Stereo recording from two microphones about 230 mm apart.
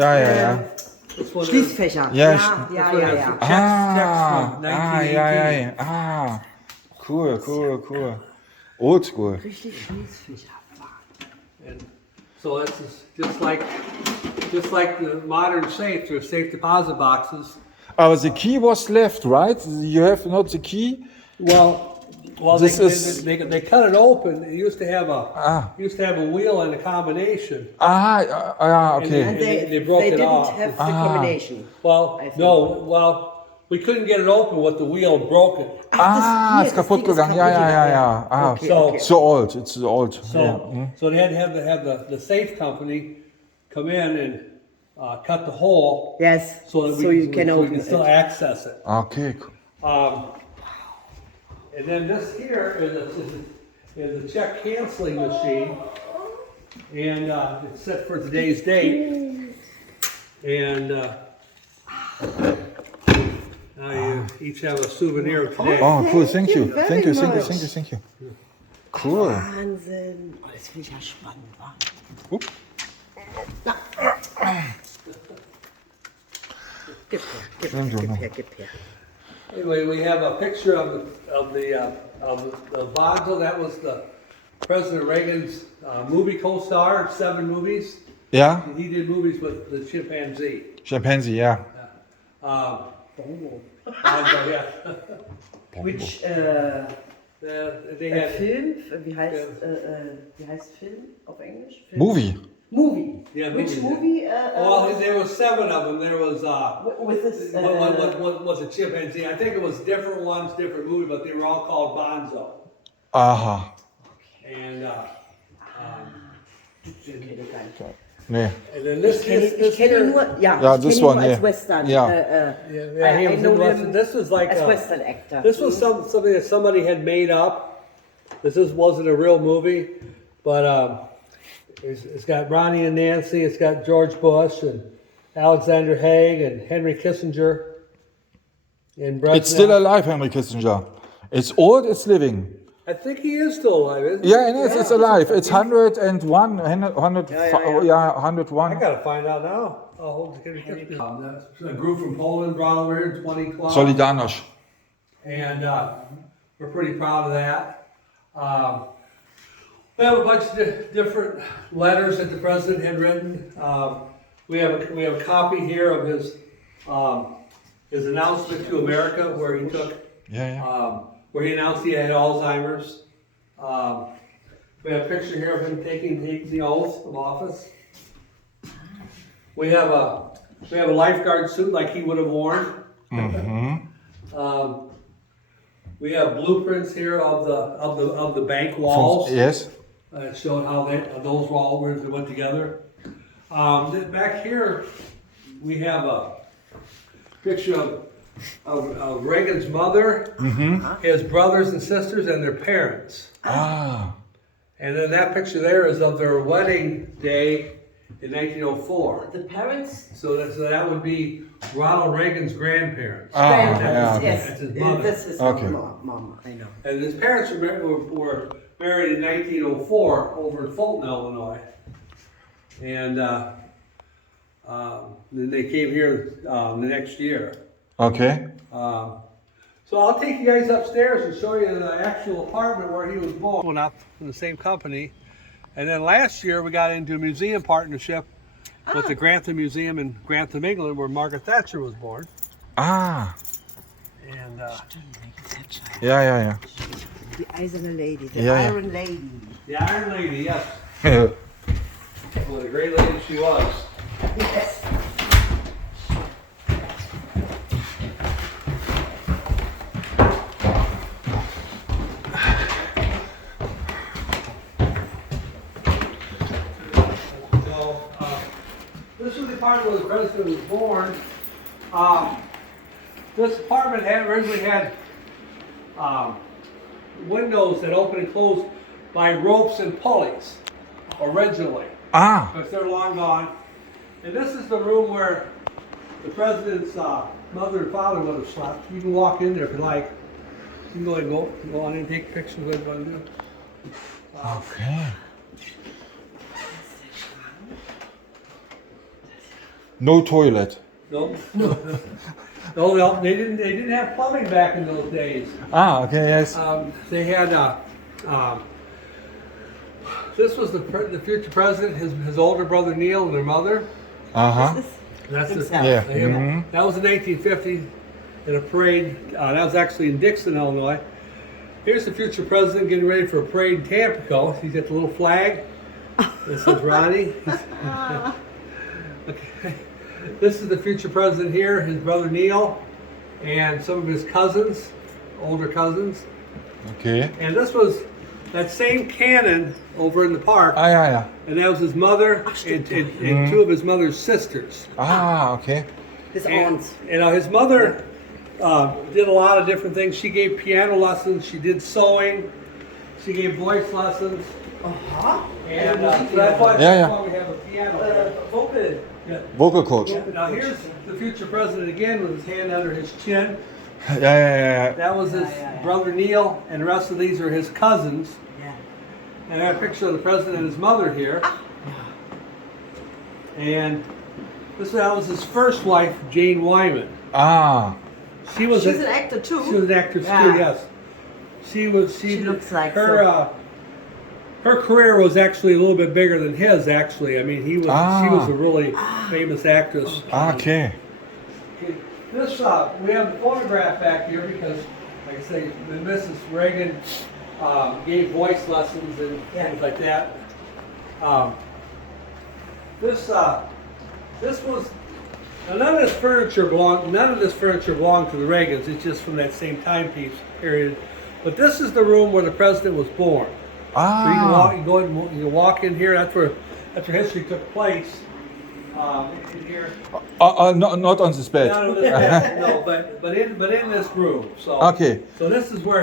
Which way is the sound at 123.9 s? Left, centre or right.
Left.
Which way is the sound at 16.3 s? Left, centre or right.
Centre.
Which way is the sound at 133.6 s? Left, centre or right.
Left.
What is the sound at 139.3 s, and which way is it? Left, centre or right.
A man's voice, centre.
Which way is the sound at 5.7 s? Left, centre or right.
Centre.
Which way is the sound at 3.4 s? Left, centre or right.
Centre.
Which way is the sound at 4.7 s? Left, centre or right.
Centre.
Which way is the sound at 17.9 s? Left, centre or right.
Centre.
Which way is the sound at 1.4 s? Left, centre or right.
Right.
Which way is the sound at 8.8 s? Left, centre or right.
Centre.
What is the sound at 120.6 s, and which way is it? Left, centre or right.
A man's voice, centre.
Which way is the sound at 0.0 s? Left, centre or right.
Centre.